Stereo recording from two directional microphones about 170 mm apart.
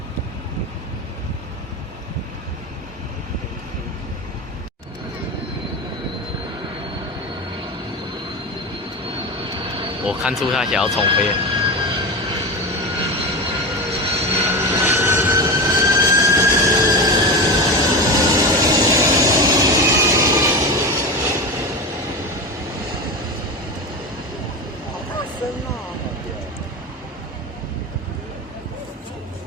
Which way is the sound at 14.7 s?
15° right (ahead or behind).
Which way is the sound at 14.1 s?
35° right (ahead or behind).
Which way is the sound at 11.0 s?
30° right (ahead or behind).